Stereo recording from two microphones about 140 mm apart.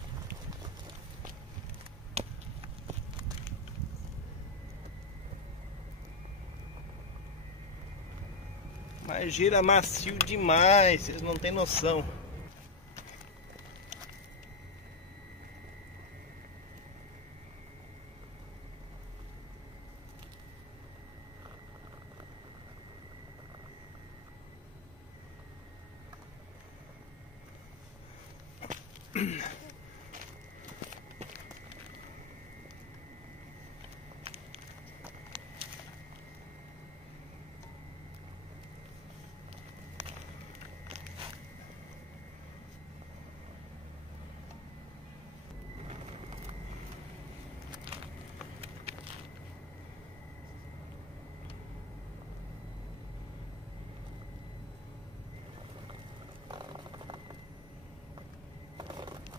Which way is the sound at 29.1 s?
55° left (ahead or behind).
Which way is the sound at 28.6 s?
45° left (ahead or behind).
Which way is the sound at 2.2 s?
45° right (ahead or behind).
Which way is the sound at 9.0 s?
55° left (ahead or behind).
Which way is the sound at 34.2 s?
45° right (ahead or behind).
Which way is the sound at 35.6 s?
40° right (ahead or behind).